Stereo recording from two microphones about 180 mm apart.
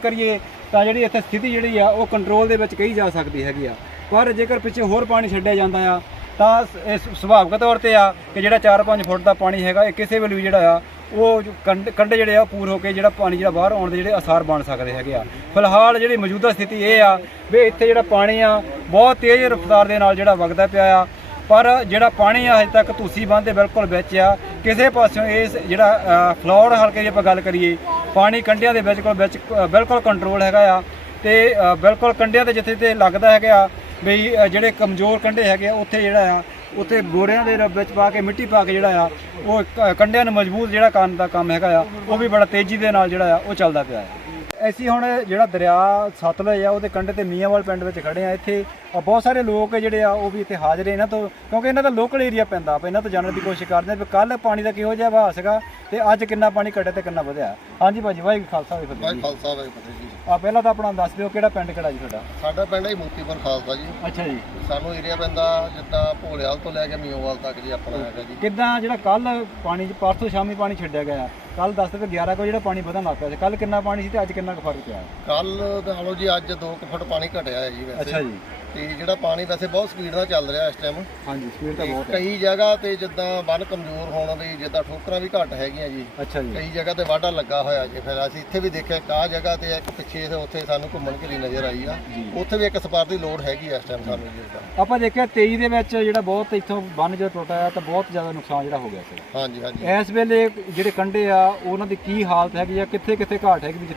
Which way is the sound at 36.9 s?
60° left (ahead or behind).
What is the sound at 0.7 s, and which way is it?
Speech, 30° right (ahead or behind).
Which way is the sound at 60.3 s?
5° right (ahead or behind).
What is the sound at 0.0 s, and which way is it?
Speech, 15° right (ahead or behind).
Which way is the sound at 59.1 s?
10° left (ahead or behind).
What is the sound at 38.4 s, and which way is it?
Speech, 50° left (ahead or behind).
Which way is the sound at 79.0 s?
10° left (ahead or behind).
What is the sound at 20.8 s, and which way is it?
Speech, centre (ahead or behind).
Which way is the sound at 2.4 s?
50° right (ahead or behind).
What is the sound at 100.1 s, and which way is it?
Speech, centre (ahead or behind).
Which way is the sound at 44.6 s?
10° right (ahead or behind).